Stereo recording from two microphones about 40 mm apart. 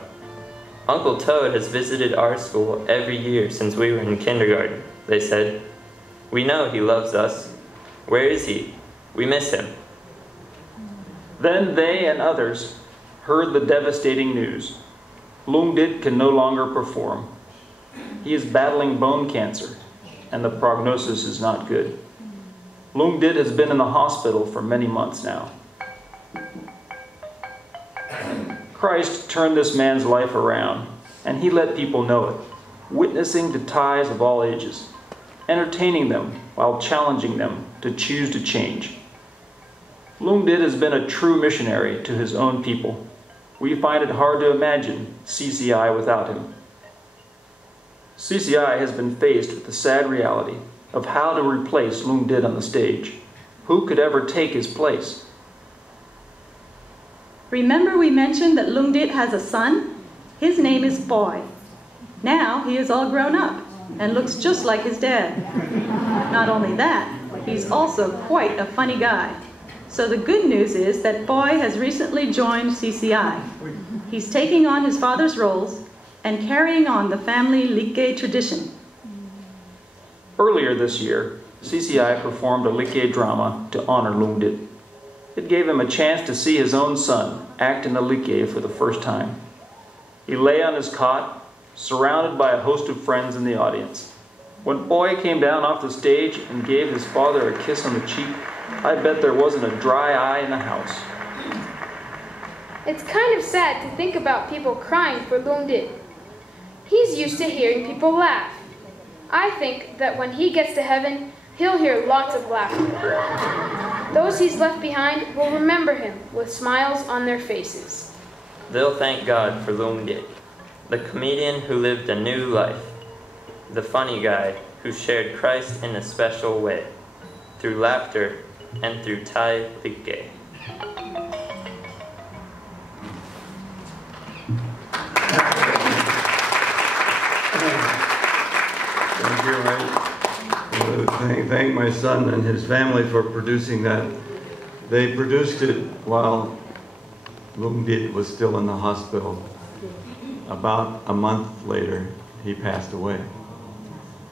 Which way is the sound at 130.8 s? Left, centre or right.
Right.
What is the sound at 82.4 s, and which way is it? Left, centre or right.
A woman's voice, right.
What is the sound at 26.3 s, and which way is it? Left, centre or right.
Music, right.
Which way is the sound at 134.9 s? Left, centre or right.
Centre.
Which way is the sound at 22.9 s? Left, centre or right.
Right.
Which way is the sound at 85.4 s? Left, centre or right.
Right.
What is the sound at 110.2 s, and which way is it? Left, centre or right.
A woman's voice, right.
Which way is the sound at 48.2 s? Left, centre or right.
Right.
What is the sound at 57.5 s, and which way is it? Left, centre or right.
Speech, right.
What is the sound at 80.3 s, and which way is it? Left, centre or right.
A woman's voice, right.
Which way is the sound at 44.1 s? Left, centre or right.
Right.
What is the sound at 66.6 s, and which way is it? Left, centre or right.
A woman's voice, right.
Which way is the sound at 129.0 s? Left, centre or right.
Right.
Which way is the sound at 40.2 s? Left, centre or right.
Right.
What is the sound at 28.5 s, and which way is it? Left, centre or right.
Speech, right.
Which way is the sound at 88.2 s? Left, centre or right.
Right.